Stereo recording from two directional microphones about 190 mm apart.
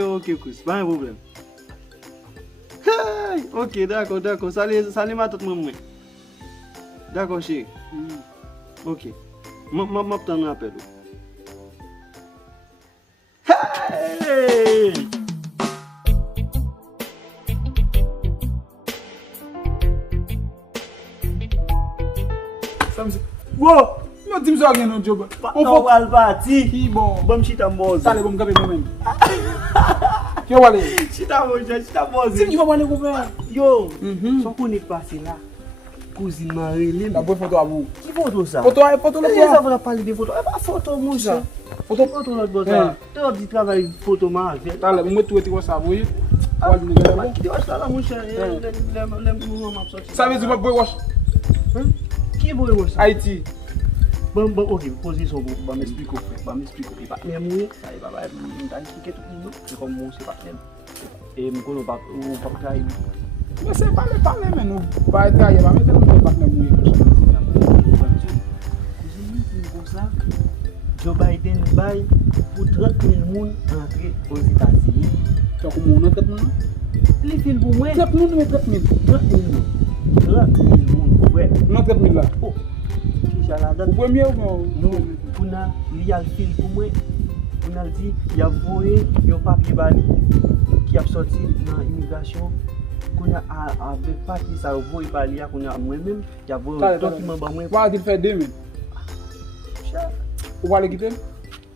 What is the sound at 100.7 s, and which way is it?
Speech, 20° right (ahead or behind).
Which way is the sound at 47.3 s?
Centre (ahead or behind).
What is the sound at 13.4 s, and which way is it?
Music, centre (ahead or behind).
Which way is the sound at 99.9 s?
10° right (ahead or behind).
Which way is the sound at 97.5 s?
20° right (ahead or behind).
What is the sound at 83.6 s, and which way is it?
Speech, 10° right (ahead or behind).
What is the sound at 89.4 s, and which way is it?
Speech, 10° right (ahead or behind).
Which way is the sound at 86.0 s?
Centre (ahead or behind).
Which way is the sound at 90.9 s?
5° right (ahead or behind).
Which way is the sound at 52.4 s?
Centre (ahead or behind).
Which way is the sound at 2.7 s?
Centre (ahead or behind).